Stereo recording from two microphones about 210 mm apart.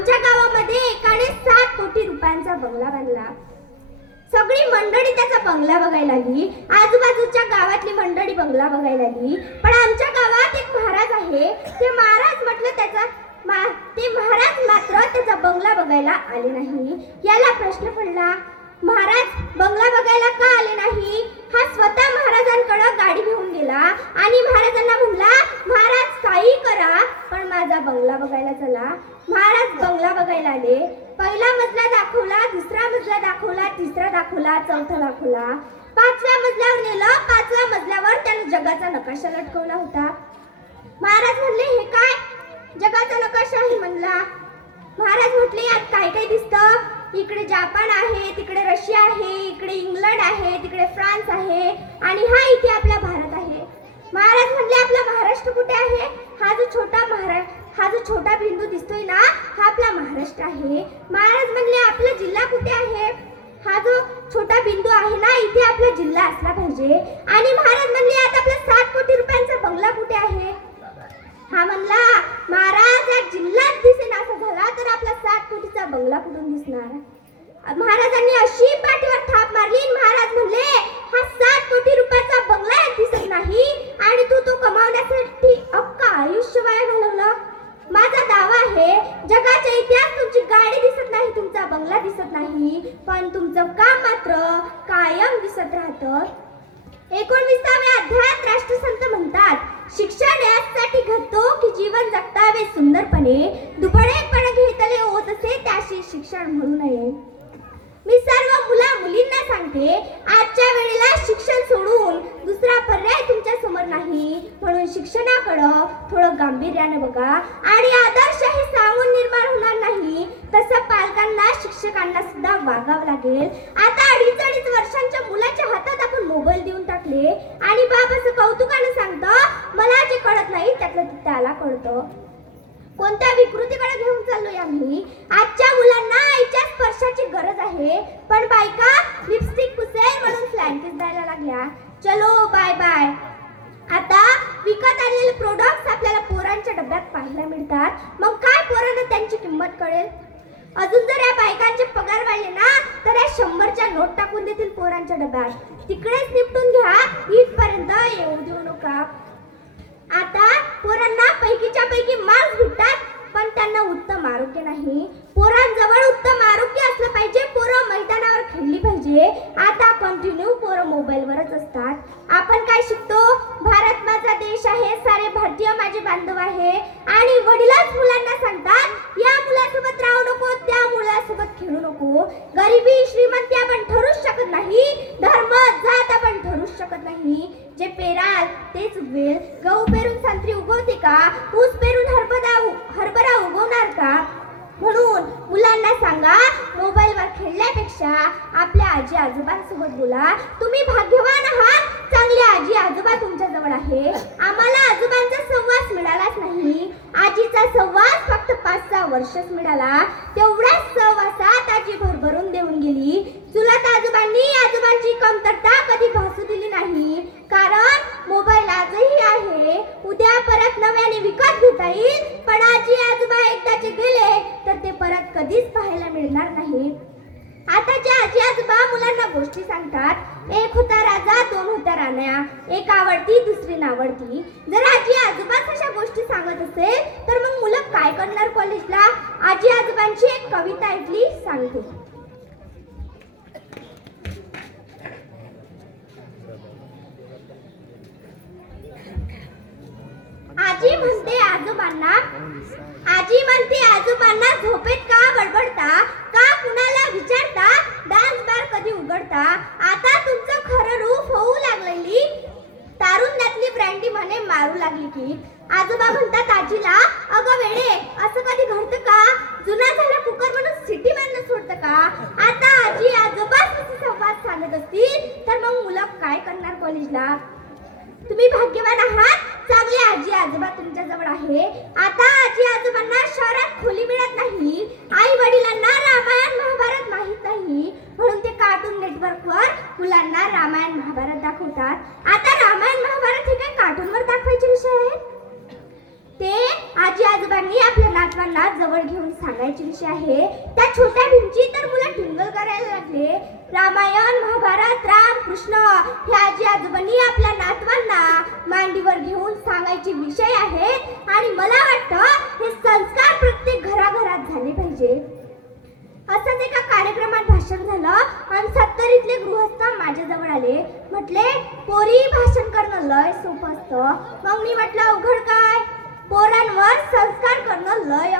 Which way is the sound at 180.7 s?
55° right (ahead or behind).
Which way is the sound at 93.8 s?
55° right (ahead or behind).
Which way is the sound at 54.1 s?
55° right (ahead or behind).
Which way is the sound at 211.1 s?
55° right (ahead or behind).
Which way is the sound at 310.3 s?
55° right (ahead or behind).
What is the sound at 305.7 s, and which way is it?
A child's voice, 55° right (ahead or behind).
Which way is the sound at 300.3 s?
55° right (ahead or behind).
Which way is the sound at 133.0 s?
55° right (ahead or behind).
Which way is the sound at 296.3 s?
55° right (ahead or behind).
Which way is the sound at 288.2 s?
55° right (ahead or behind).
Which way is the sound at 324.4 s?
55° right (ahead or behind).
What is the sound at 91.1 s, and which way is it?
A woman's voice, 55° right (ahead or behind).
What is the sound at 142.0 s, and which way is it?
A child's voice, 55° right (ahead or behind).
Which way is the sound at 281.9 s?
55° right (ahead or behind).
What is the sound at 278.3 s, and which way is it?
A child's voice, 55° right (ahead or behind).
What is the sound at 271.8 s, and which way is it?
A child's voice, 55° right (ahead or behind).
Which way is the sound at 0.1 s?
55° right (ahead or behind).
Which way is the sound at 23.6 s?
55° right (ahead or behind).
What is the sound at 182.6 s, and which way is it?
Child singing, 50° right (ahead or behind).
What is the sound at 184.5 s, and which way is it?
Dog, 50° right (ahead or behind).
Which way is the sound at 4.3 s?
55° right (ahead or behind).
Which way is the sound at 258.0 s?
55° right (ahead or behind).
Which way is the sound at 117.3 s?
55° right (ahead or behind).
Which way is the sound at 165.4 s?
55° right (ahead or behind).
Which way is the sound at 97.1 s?
55° right (ahead or behind).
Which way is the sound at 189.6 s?
55° right (ahead or behind).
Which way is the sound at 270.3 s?
55° right (ahead or behind).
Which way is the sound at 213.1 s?
55° right (ahead or behind).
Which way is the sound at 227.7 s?
55° right (ahead or behind).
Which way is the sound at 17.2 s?
55° right (ahead or behind).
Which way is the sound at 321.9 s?
55° right (ahead or behind).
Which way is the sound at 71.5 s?
55° right (ahead or behind).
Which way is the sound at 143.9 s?
55° right (ahead or behind).